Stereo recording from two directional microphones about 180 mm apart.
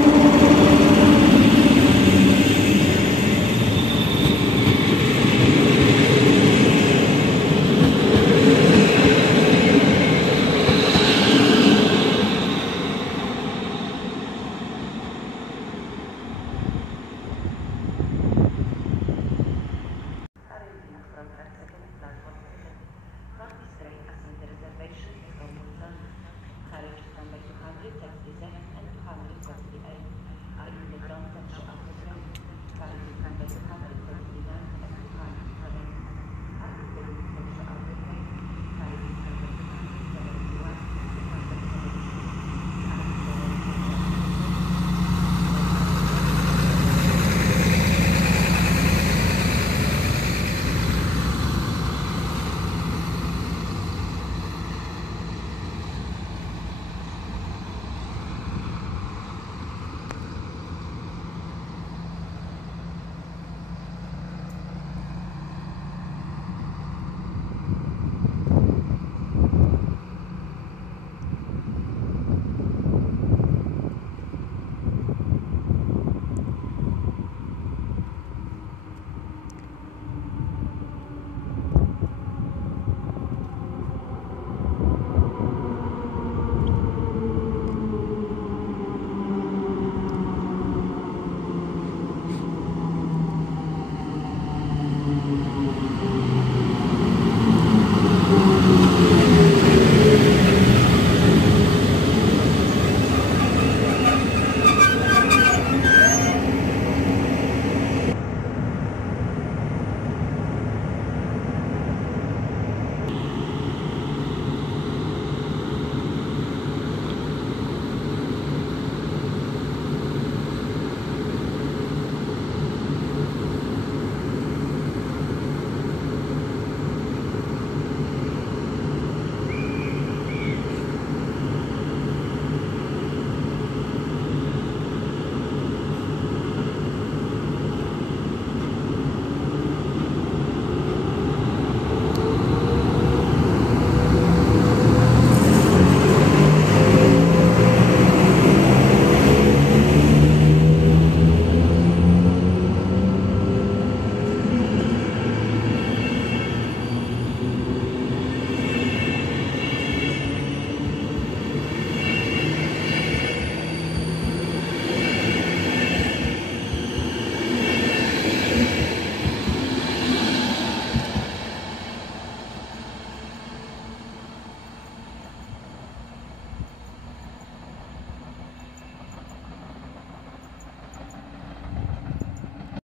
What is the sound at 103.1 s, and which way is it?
Train, 50° right (ahead or behind).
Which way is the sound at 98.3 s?
20° right (ahead or behind).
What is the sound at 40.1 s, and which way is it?
Vehicle, centre (ahead or behind).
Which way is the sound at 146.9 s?
35° right (ahead or behind).